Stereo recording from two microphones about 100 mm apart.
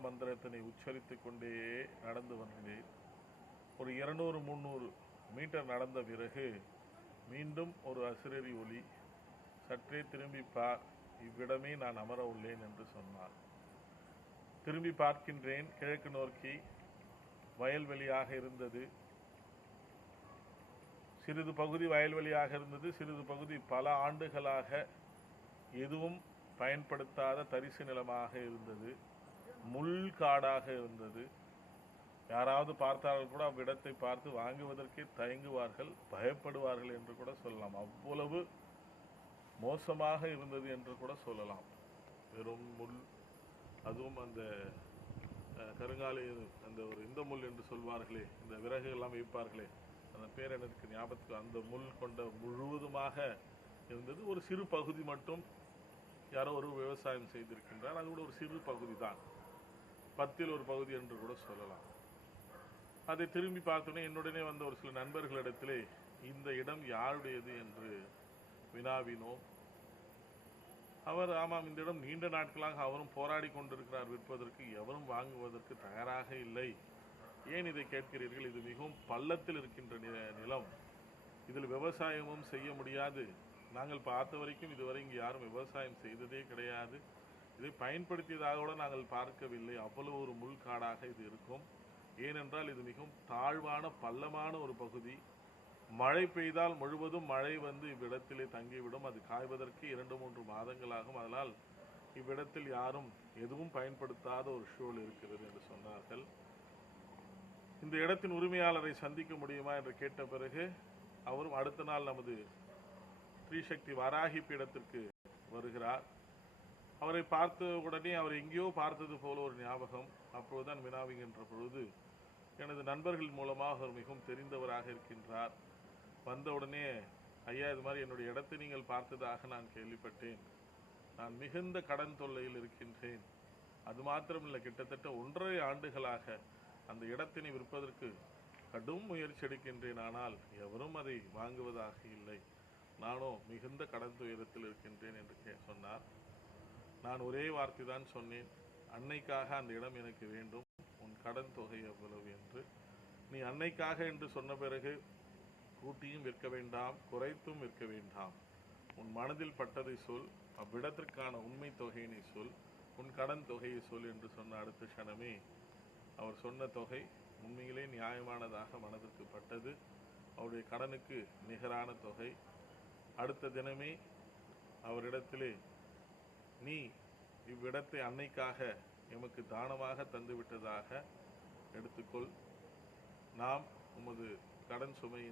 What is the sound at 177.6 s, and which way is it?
Speech, 15° left (ahead or behind).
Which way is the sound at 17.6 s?
10° right (ahead or behind).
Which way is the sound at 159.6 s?
10° left (ahead or behind).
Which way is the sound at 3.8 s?
10° right (ahead or behind).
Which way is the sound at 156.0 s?
10° left (ahead or behind).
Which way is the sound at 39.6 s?
20° right (ahead or behind).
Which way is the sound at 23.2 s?
10° right (ahead or behind).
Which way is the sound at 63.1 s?
10° left (ahead or behind).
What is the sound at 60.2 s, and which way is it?
Speech, 10° left (ahead or behind).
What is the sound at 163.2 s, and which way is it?
Speech, 10° left (ahead or behind).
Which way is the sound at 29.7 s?
5° right (ahead or behind).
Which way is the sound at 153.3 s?
10° left (ahead or behind).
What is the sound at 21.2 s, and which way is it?
Speech, 10° right (ahead or behind).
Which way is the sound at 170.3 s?
10° left (ahead or behind).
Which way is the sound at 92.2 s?
10° left (ahead or behind).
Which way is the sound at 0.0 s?
15° right (ahead or behind).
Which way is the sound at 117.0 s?
5° left (ahead or behind).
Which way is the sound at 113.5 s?
5° left (ahead or behind).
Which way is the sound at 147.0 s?
5° left (ahead or behind).